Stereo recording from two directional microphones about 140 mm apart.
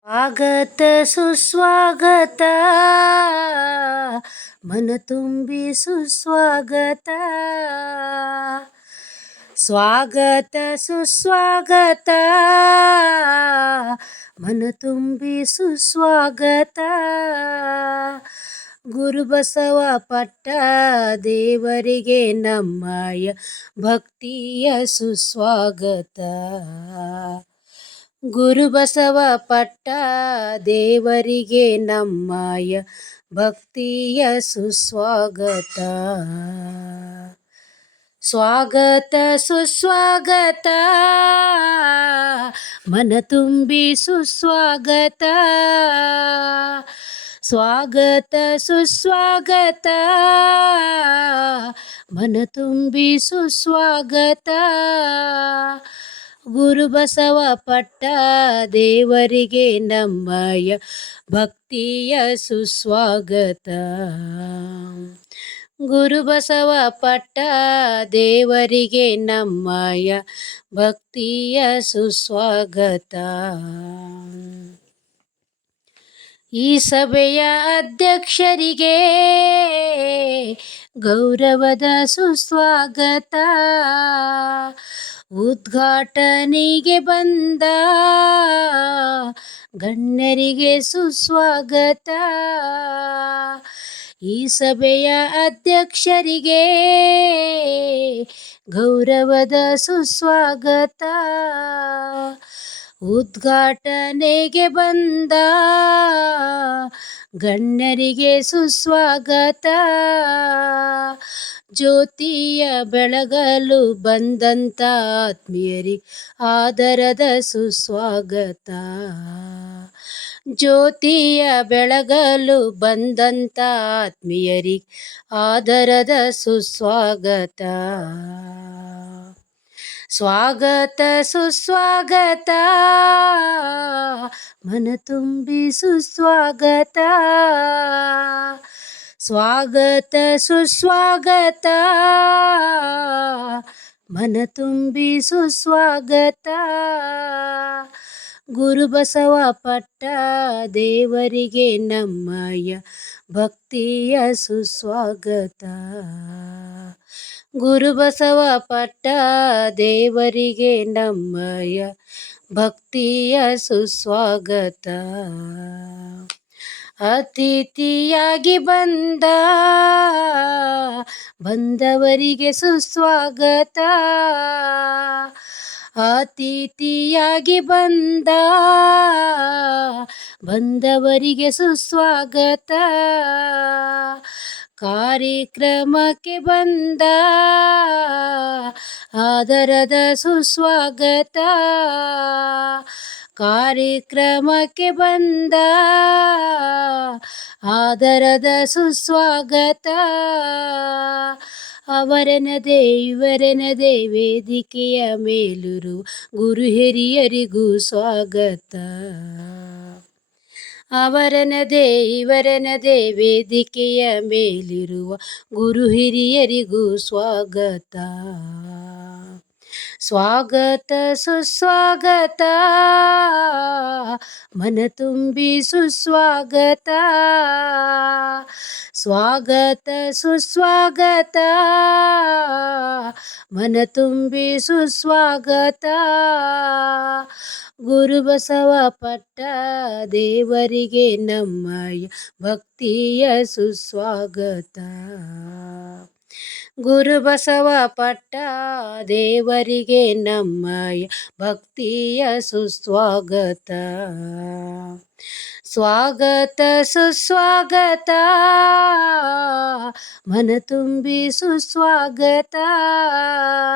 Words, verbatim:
स्वागत सुस्वागत मन तुम्बी सुस्वागत स्वागत सुस्वागत मन तुम्बी सुस्वागत ಗುರುಬಸವ ಪಟ್ಟ ದೇವರಿಗೆ ನಮ್ಮಯ ಭಕ್ತಿಯ ಸುಸ್ವಾಗತ ಗುರುಬಸವ ಪಟ್ಟ ದೇವರಿಗೆ ನಮ್ಮಯ ಭಕ್ತಿಯ ಸುಸ್ವಾಗತ ಸ್ವಾಗತ ಸುಸ್ವಾಗತ ಮನ ತುಂಬಿ ಸುಸ್ವಾಗತ स्वागत सुस्वागत मन तुम्बी सुस्वागत ಗುರುಬಸವ ಪಟ್ಟ ದೇವರಿಗೆ ನಮ್ಮಯ ಭಕ್ತಿಯ ಸುಸ್ವಾಗತ ಗುರುಬಸವ ಪಟ್ಟ ದೇವರಿಗೆ ನಮ್ಮಯ ಭಕ್ತಿಯ ಸುಸ್ವಾಗತ ಈ ಸಭೆಯ ಅಧ್ಯಕ್ಷರಿಗೆ ಗೌರವದ ಸುಸ್ವಾಗತ ಉದ್ಘಾಟನೆಗೆ ಬಂದ ಗಣ್ಯರಿಗೆ ಸುಸ್ವಾಗತ ಈ ಸಭೆಯ ಅಧ್ಯಕ್ಷರಿಗೆ ಗೌರವದ ಸುಸ್ವಾಗತ ಉದ್ಘಾಟನೆಗೆ ಬಂದ ಗಣ್ಯರಿಗೆ ಸುಸ್ವಾಗತ ಜ್ಯೋತಿಯ ಬೆಳಗಲು ಬಂದಂತ ಆತ್ಮೀಯರಿಗೆ ಆದರದ ಸುಸ್ವಾಗತ ಜ್ಯೋತಿಯ ಬೆಳಗಲು ಬಂದಂತ ಆತ್ಮೀಯರಿಗೆ ಆದರದ ಸುಸ್ವಾಗತ स्वागत सुस्वागत मन तुम्बी सुस्वागत स्वागत सुस्वागत मन तुम्बी सुस्वागत ಗುರುಬಸವ ಪಟ್ಟ ದೇವರಿಗೆ ನಮ್ಮಯ ಭಕ್ತಿಯ ಸುಸ್ವಾಗತ ಗುರುಬಸವ ಪಟ್ಟ ದೇವರಿಗೆ ನಮ್ಮಯ ಭಕ್ತಿಯ ಸುಸ್ವಾಗತ ಅತಿಥಿಯಾಗಿ ಬಂದ ಬಂದವರಿಗೆ ಸುಸ್ವಾಗತ ಅತಿಥಿಯಾಗಿ ಬಂದ ಬಂದವರಿಗೆ ಸುಸ್ವಾಗತ ಕಾರ್ಯಕ್ರಮಕ್ಕೆ ಬಂದ ಆದರದ ಸುಸ್ವಾಗತ ಕಾರ್ಯಕ್ರಮಕ್ಕೆ ಬಂದ ಆದರದ ಸುಸ್ವಾಗತ ಅವರನದೇ ಇವರನದೇ ವೇದಿಕೆಯ ಮೇಲಿರು ಗುರು ಹಿರಿಯರಿಗೂ ಸ್ವಾಗತ ಅವರನದೇ ಇವರನದೇ ವೇದಿಕೆಯ ಮೇಲಿರುವ ಗುರು ಹಿರಿಯರಿಗೂ ಸ್ವಾಗತ ಸ್ವಾಗತ ಸುಸ್ವಾಗತ ಮನ ತುಂಬಿ ಸುಸ್ವಾಗತ ಸ್ವಾಗತ ಸುಸ್ವಾಗತ ಮನ ತುಂಬಿ ಸುಸ್ವಾಗತ ಗುರುಬಸವ ಪಟ್ಟ ದೇವರಿಗೆ ನಮ್ಮಯ ಭಕ್ತಿಯ ಸುಸ್ವಾಗತ ಗುರುಬಸವ ಪಟ್ಟ ದೇವರಿಗೆ ನಮ್ಮಯ ಭಕ್ತಿಯ ಸುಸ್ವಾಗತ ಸ್ವಾಗತ ಸುಸ್ವಾಗತ ಮನ ತುಂಬಿ ಸುಸ್ವಾಗತ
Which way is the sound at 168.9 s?
10° left (ahead or behind).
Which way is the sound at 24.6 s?
25° left (ahead or behind).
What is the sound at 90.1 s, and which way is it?
Female singing, 30° left (ahead or behind).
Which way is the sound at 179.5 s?
40° left (ahead or behind).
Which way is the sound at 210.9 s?
35° left (ahead or behind).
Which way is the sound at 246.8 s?
20° left (ahead or behind).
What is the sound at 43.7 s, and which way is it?
Female singing, 50° left (ahead or behind).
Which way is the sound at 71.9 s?
35° left (ahead or behind).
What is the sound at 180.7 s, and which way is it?
Speech, 40° left (ahead or behind).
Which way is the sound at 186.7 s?
20° left (ahead or behind).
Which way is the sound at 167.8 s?
25° left (ahead or behind).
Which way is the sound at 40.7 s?
45° left (ahead or behind).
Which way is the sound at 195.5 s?
35° left (ahead or behind).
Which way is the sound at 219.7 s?
20° left (ahead or behind).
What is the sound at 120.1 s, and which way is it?
Music, 30° left (ahead or behind).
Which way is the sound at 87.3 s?
20° left (ahead or behind).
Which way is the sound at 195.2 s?
20° left (ahead or behind).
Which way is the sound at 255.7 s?
25° left (ahead or behind).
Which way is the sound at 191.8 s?
35° left (ahead or behind).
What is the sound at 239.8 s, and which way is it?
Speech, 20° left (ahead or behind).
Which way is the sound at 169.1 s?
25° left (ahead or behind).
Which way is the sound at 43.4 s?
35° left (ahead or behind).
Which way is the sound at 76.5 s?
35° left (ahead or behind).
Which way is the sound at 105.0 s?
15° left (ahead or behind).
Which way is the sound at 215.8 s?
30° left (ahead or behind).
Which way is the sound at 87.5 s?
30° left (ahead or behind).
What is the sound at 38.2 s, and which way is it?
Mantra, 30° left (ahead or behind).